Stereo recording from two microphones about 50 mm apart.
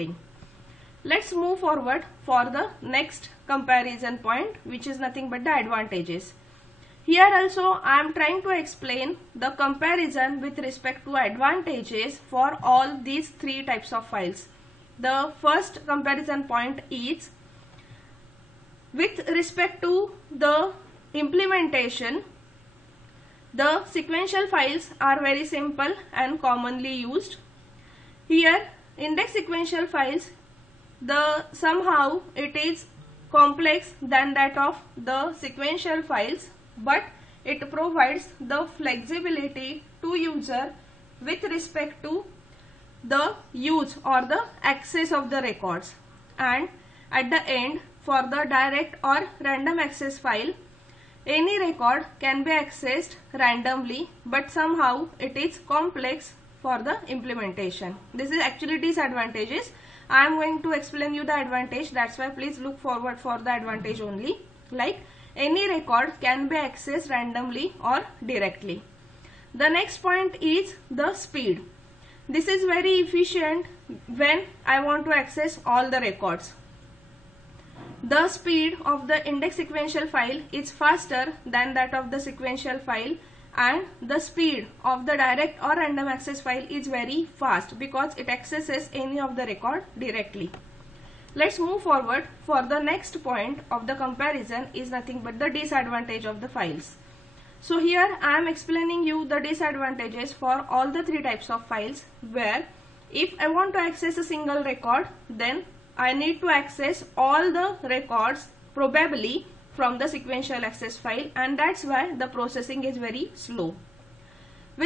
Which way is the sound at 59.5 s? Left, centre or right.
Centre.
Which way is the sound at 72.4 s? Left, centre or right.
Right.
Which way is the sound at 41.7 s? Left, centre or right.
Centre.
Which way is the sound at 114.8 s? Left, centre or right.
Centre.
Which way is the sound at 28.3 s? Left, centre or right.
Centre.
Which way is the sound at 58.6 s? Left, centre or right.
Centre.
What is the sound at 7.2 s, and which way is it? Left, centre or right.
A woman's voice, centre.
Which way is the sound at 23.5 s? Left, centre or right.
Centre.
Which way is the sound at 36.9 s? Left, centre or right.
Centre.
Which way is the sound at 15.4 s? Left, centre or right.
Centre.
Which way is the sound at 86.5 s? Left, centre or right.
Centre.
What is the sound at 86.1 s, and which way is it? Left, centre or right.
A woman's voice, centre.